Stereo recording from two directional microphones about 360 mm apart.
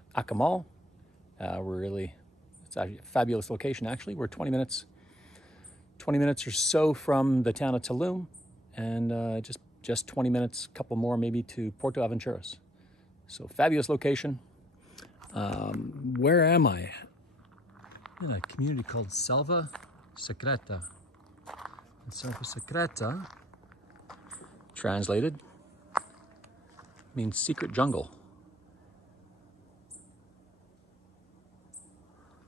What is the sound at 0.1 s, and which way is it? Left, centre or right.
Speech, centre.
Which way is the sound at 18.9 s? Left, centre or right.
Left.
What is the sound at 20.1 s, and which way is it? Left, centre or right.
Speech, centre.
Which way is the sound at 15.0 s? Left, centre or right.
Centre.